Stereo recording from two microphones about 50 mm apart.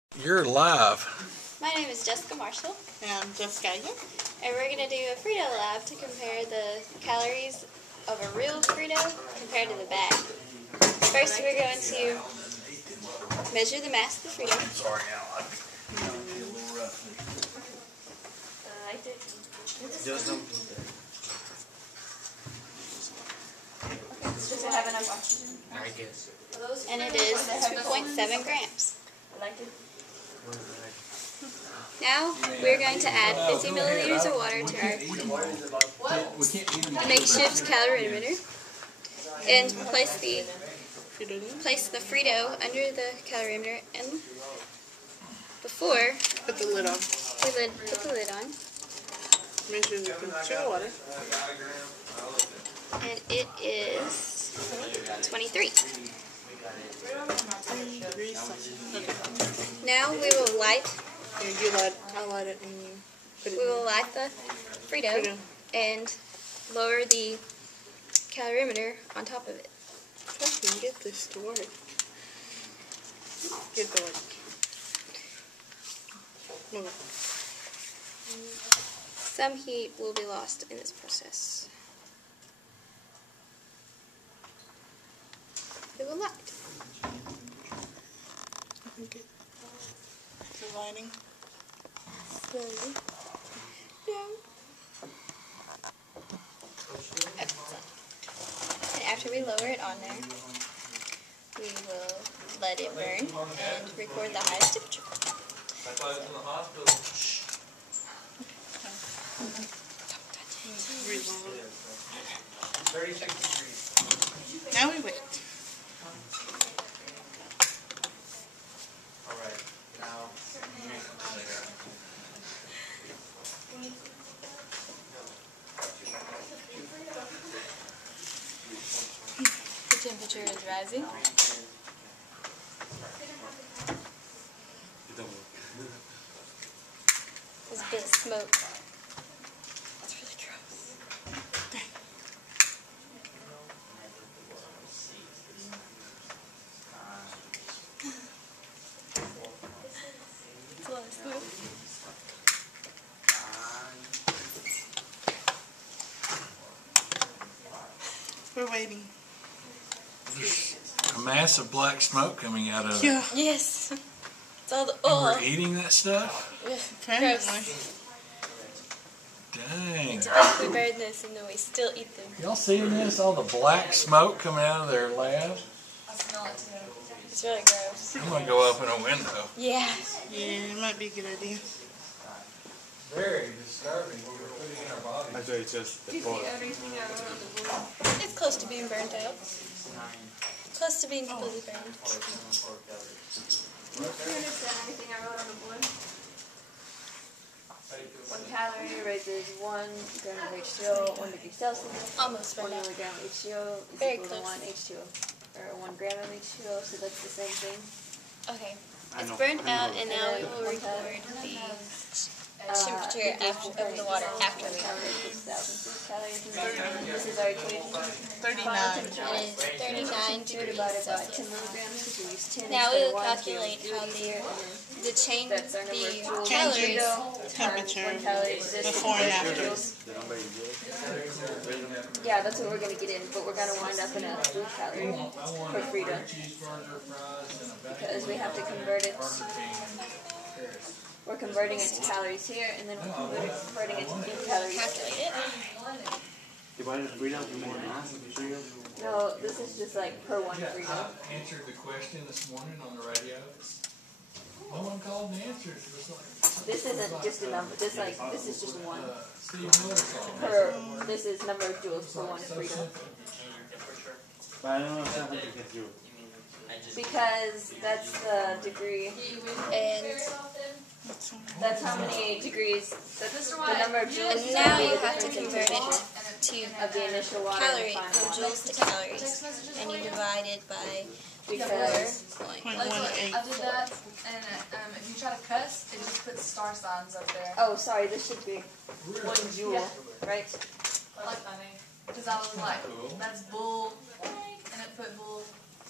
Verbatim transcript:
You're live. My name is Jessica Marshall. And I'm Jessica. And we're going to do a Frito Lab to compare the calories of a real Frito compared to the bag. First, we're going to measure the mass of the Frito. Sorry, I like it. Just Does it have enough oxygen? I guess. And it is two point seven grams. I like it. Now we're going to add fifty milliliters of water to our makeshift calorimeter and place the place the Frito under the calorimeter and before put the lid on. We lid put the lid on. Make sure you can chill water. And it is twenty-three. Now we will light. Yeah, you light. I'll light it and you put it. We will light the Frito, Frito and lower the calorimeter on top of it. I can get this to work. Get the work. Move it. Some heat will be lost in this process. It will light. Okay. It's lighting. Slowly. Down. Okay. And after we lower it on there, we will let it burn and record the highest temperature. So. Now we wait. The temperature is rising. There's a bit of smoke. That's really gross. It's a lot of smoke. We're waiting. A massive black smoke coming out of yeah. it. Yes. It's all the oil. And we're eating that stuff? Apparently. Dang. We buried this and then we still eat them. Y'all seeing this? All the black smoke coming out of their lab? I smell it too. It's really gross. I'm going to go up in a window. Yeah. Yeah, it might be a good idea. Very disturbing what we're putting in our bodies. I do just the boil. It's close to being burnt out. Close to being completely burned. Do you understand anything I wrote on the board? One calorie raises one gram of H two O, one degree Celsius. Almost one milligram of H two O is Very equal close. to one H two O, or one gram of H two O. So that's the same thing. Okay, it's burnt out, and now we will record the temperature uh, after, of the water after we have it. This is our equation. thirty-nine. It is thirty-nine degrees Celsius. Now we will calculate how the the change the calories temperature before and after. Yeah, that's what we're gonna get in, but we're gonna wind up in a food calorie for Frito because we have to convert it. We're converting it to calories here, and then we're converting it to food calories. Calculate it. Divided Frito into more mass of Frito? No, this is just like per one Frito. I answered the question this morning on the radio. No one called and answered. It was like, this isn't just a number. This like this is just one. Per this is number of joules per one Frito. But I don't know if that gets joules. Because that's the degree, and that's how many degrees, the number of joules. And now you have to convert it to of the initial water calorie, from joules to calories, and you divide it by four point one eight. I did that, and um, if you try to cuss, it just puts star signs up there. Oh, sorry, this should be one joule, yeah. Right? I like that name, because I was like, that's bull, and it put bull.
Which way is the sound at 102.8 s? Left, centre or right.
Centre.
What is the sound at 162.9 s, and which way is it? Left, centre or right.
Speech, centre.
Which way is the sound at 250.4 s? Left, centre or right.
Centre.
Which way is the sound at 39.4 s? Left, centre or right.
Centre.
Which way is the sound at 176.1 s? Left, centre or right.
Centre.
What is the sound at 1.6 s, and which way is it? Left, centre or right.
A woman's voice, centre.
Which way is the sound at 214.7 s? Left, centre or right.
Right.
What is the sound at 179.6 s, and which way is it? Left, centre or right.
Speech, centre.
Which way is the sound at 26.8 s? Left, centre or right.
Centre.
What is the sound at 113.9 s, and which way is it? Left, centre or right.
Typing, centre.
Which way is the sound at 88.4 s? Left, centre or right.
Left.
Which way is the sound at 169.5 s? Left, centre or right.
Right.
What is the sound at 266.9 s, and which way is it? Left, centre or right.
A woman's voice, right.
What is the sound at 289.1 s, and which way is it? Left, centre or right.
Speech, right.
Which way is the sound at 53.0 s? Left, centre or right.
Centre.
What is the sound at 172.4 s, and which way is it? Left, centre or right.
Speech, right.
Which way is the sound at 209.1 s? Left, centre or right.
Centre.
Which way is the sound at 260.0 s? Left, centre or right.
Right.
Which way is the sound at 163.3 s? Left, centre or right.
Centre.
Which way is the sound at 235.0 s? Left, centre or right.
Centre.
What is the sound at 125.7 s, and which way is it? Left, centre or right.
Vehicle, right.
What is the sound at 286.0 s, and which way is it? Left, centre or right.
Speech, right.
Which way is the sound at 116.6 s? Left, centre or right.
Centre.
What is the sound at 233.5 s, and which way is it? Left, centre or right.
Speech, right.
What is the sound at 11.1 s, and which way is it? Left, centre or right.
A woman's voice, centre.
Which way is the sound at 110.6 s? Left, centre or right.
Centre.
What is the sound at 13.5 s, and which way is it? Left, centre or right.
A woman's voice, centre.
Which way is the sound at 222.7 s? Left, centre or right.
Centre.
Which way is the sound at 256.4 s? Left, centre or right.
Right.